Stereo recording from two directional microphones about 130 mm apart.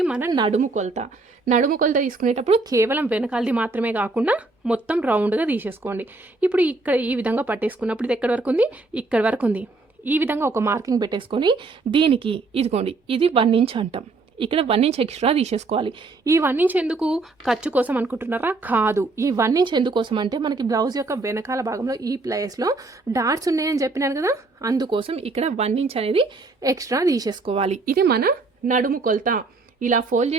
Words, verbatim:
మన నడుము కొలత నడుము కొలత తీసుకునేటప్పుడు కేవలం వెనకాలది మాత్రమే కాకుండా మొత్తం రౌండ్గా తీసేసుకోండి. ఇప్పుడు ఇక్కడ ఈ విధంగా పట్టేసుకున్నప్పుడు ఇది ఎక్కడి వరకు ఉంది, ఇక్కడ వరకు ఉంది. ఈ విధంగా ఒక మార్కింగ్ పెట్టేసుకొని దీనికి ఇదిగోండి ఇది వన్ ఇంచ్ అంటాం, ఇక్కడ వన్ ఇంచ్ ఎక్స్ట్రా తీసేసుకోవాలి. ఈ వన్ ఇంచ్ ఎందుకు, ఖర్చు కోసం అనుకుంటున్నారా? కాదు. ఈ వన్ ఇంచ్ ఎందుకోసం అంటే మనకి బ్లౌజ్ యొక్క వెనకాల భాగంలో ఈ ప్లేస్లో డాట్స్ ఉన్నాయని చెప్పినాను కదా, అందుకోసం ఇక్కడ వన్ ఇంచ్ అనేది ఎక్స్ట్రా తీసేసుకోవాలి. ఇది మన నడుము కొలత. ఇలా ఫోల్డ్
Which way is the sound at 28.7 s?
85° right.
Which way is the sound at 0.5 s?
70° right (ahead or behind).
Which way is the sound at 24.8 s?
40° right (ahead or behind).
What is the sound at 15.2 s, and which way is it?
Speech, 55° right (ahead or behind).